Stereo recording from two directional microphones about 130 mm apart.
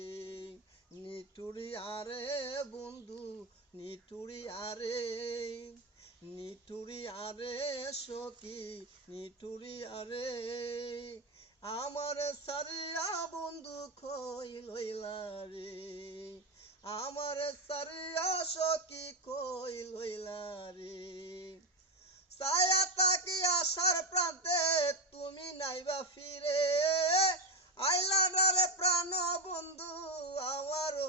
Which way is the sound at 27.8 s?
50° left (ahead or behind).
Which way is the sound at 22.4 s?
50° left (ahead or behind).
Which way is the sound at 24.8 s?
50° left (ahead or behind).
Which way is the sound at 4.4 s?
50° left (ahead or behind).